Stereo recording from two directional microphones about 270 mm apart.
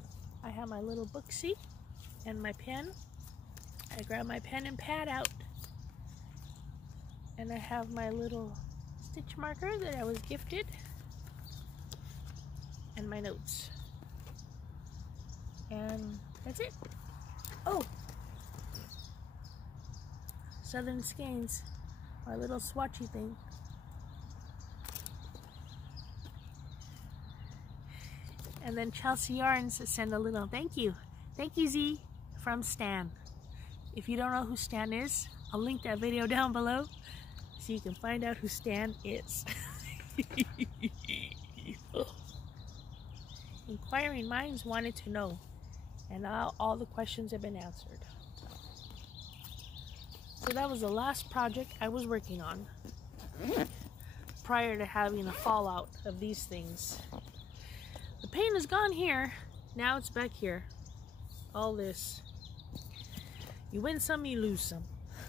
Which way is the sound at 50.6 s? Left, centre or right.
Centre.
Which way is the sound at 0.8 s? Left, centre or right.
Centre.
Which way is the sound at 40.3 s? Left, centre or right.
Centre.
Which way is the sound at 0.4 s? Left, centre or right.
Centre.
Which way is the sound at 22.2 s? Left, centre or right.
Centre.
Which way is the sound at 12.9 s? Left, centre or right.
Centre.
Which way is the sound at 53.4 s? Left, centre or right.
Centre.